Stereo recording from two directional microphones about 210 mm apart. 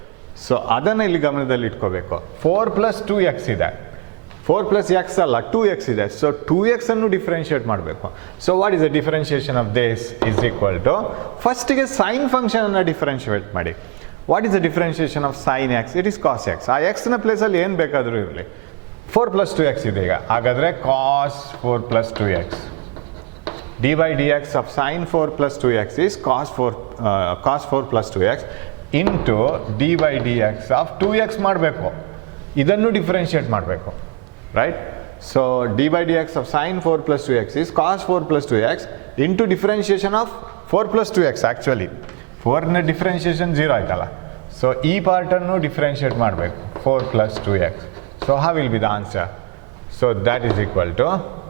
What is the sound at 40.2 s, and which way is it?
A man's voice, 25° right (ahead or behind).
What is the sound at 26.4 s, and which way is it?
A man's voice, 25° right (ahead or behind).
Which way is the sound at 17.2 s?
20° right (ahead or behind).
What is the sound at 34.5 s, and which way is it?
A man's voice, 15° right (ahead or behind).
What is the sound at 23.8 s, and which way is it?
A man's voice, 15° right (ahead or behind).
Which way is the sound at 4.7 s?
15° right (ahead or behind).